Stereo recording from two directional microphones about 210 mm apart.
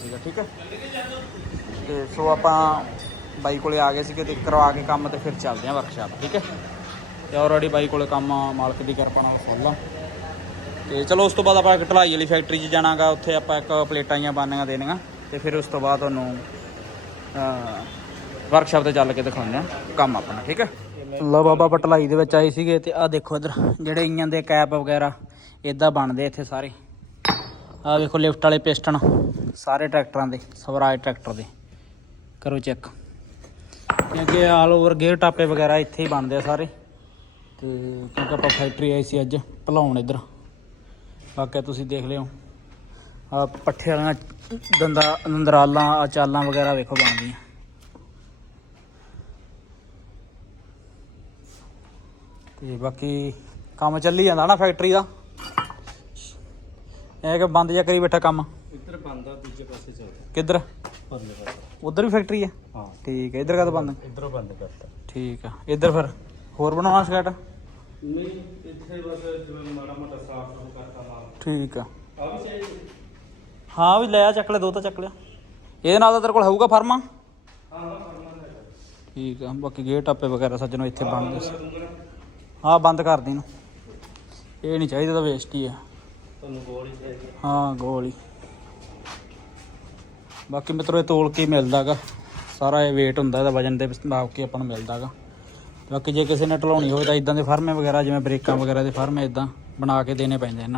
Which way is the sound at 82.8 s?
15° right (ahead or behind).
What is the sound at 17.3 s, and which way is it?
A man's voice, 10° right (ahead or behind).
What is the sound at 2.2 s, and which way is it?
Speech, 10° right (ahead or behind).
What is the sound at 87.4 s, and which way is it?
Speech, 20° right (ahead or behind).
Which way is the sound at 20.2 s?
10° right (ahead or behind).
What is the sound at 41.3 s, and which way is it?
Cutlery, 10° right (ahead or behind).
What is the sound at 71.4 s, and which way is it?
Speech, 15° right (ahead or behind).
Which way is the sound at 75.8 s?
10° right (ahead or behind).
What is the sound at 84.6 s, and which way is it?
Speech, 5° right (ahead or behind).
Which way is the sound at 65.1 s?
5° right (ahead or behind).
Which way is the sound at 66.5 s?
20° right (ahead or behind).